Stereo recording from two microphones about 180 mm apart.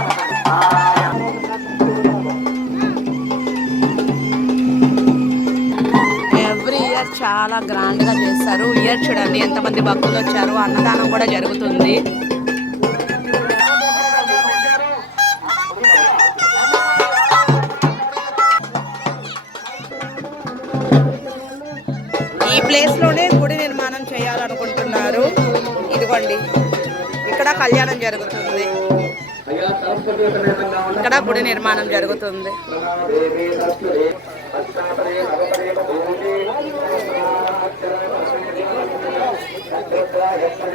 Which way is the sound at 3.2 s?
40° left (ahead or behind).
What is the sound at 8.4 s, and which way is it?
Speech, 15° left (ahead or behind).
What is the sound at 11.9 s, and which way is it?
Music, 40° left (ahead or behind).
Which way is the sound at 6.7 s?
20° left (ahead or behind).